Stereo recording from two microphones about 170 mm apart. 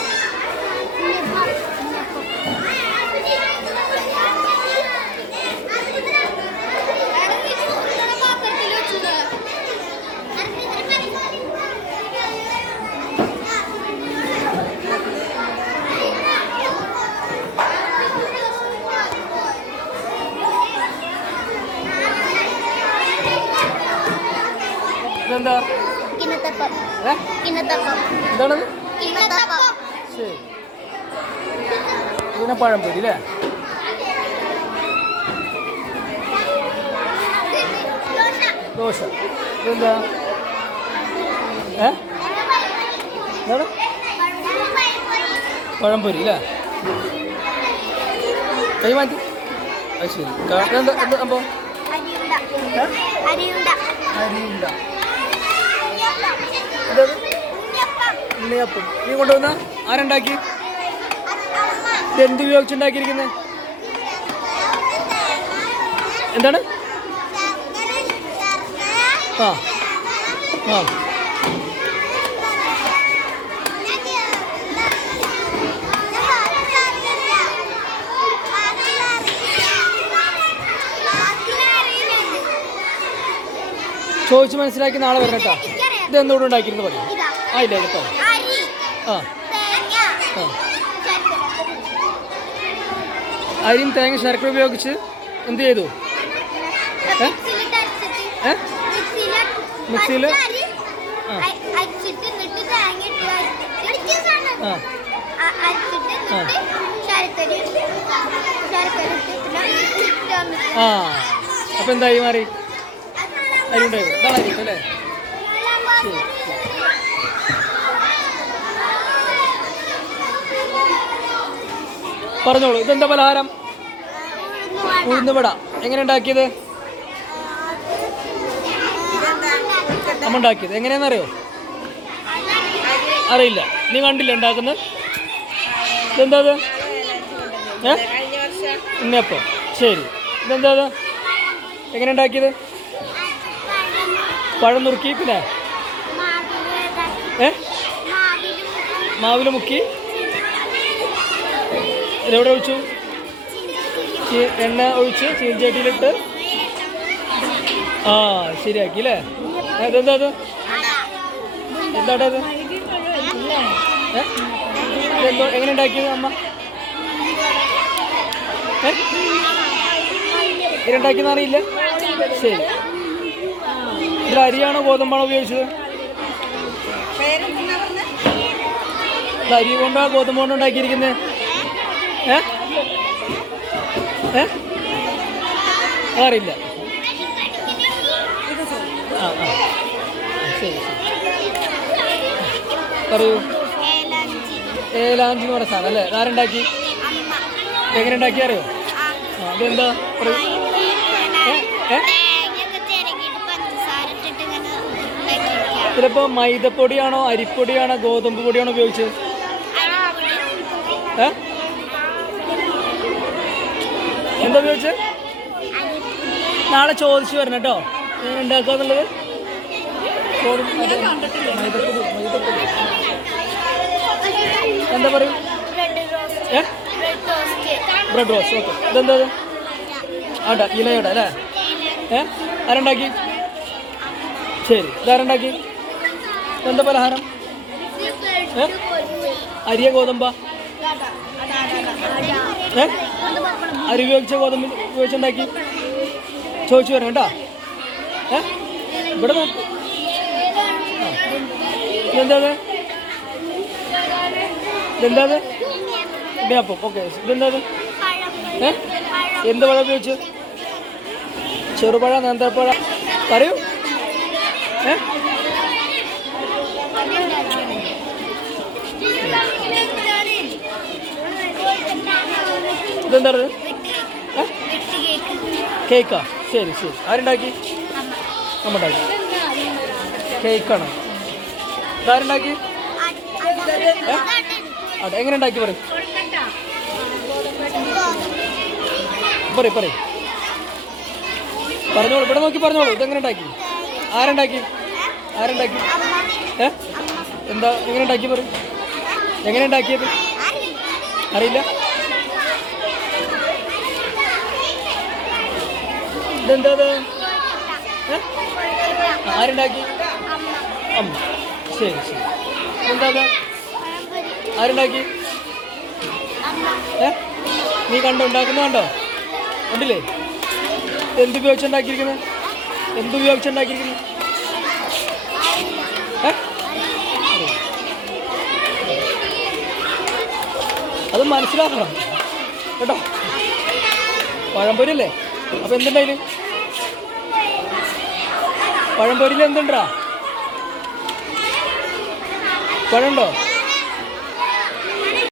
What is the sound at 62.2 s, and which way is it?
Speech, 10° right (ahead or behind).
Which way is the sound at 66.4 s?
10° right (ahead or behind).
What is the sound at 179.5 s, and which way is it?
A man's voice, 5° left (ahead or behind).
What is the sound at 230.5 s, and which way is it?
A man's voice, 10° left (ahead or behind).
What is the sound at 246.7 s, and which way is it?
A man's voice, 5° left (ahead or behind).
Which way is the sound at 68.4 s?
5° left (ahead or behind).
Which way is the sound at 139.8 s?
Centre (ahead or behind).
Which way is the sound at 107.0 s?
10° right (ahead or behind).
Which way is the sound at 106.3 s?
5° right (ahead or behind).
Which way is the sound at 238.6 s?
Centre (ahead or behind).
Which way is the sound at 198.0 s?
Centre (ahead or behind).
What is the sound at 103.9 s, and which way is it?
Children playing, 80° right.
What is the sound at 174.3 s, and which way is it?
A man's voice, 10° left (ahead or behind).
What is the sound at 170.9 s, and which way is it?
A man's voice, 10° left (ahead or behind).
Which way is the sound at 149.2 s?
Centre (ahead or behind).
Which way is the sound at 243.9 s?
5° left (ahead or behind).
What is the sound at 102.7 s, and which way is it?
Children playing, 10° right (ahead or behind).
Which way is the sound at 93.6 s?
10° right (ahead or behind).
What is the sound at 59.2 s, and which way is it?
Speech, 10° right (ahead or behind).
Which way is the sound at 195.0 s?
Centre (ahead or behind).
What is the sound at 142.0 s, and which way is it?
Speech, 10° left (ahead or behind).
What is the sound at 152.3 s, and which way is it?
Speech, 5° left (ahead or behind).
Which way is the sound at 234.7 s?
10° left (ahead or behind).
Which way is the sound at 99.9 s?
5° right (ahead or behind).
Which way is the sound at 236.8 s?
Centre (ahead or behind).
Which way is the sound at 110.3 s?
5° right (ahead or behind).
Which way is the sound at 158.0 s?
5° left (ahead or behind).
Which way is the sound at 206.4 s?
5° left (ahead or behind).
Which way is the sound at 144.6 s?
5° left (ahead or behind).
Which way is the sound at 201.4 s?
5° left (ahead or behind).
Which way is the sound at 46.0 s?
Centre (ahead or behind).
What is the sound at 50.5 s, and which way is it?
Speech, centre (ahead or behind).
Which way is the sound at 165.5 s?
Centre (ahead or behind).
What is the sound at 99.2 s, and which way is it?
Children playing, 10° right (ahead or behind).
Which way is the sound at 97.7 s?
5° right (ahead or behind).